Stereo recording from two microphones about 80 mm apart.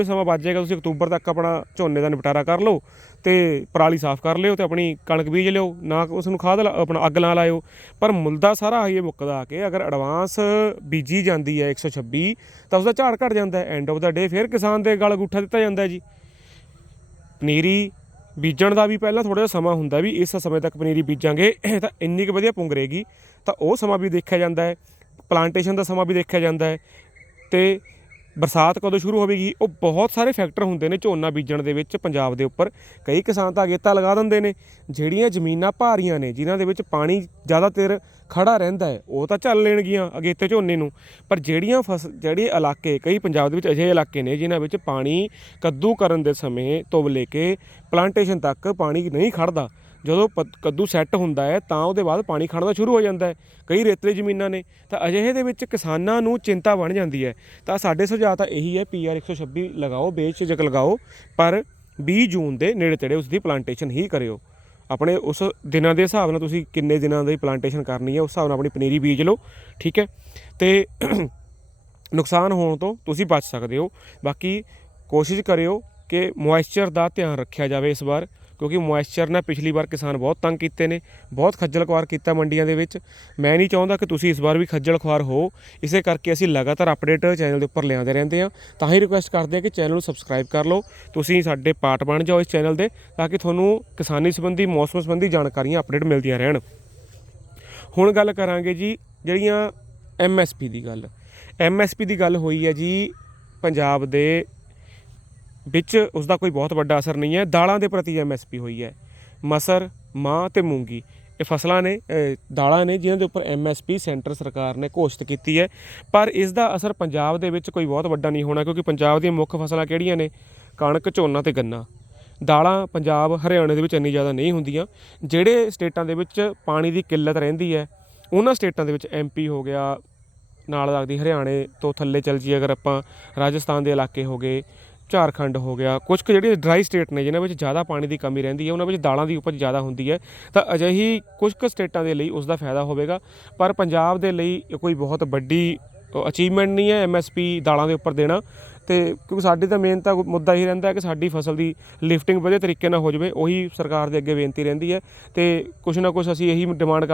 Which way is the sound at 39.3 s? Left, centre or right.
Right.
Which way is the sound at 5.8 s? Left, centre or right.
Right.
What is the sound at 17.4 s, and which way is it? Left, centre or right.
A man's voice, centre.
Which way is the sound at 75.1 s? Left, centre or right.
Right.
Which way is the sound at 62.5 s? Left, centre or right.
Centre.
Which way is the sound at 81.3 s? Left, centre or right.
Right.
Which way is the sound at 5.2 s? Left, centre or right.
Centre.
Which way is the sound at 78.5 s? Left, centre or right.
Centre.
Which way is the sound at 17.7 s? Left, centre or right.
Right.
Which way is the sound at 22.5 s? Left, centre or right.
Right.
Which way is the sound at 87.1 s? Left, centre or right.
Right.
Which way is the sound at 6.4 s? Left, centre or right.
Right.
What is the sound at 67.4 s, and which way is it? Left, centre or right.
Speech, right.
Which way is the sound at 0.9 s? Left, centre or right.
Right.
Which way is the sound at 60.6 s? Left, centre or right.
Right.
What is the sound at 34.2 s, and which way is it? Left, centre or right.
A man's voice, right.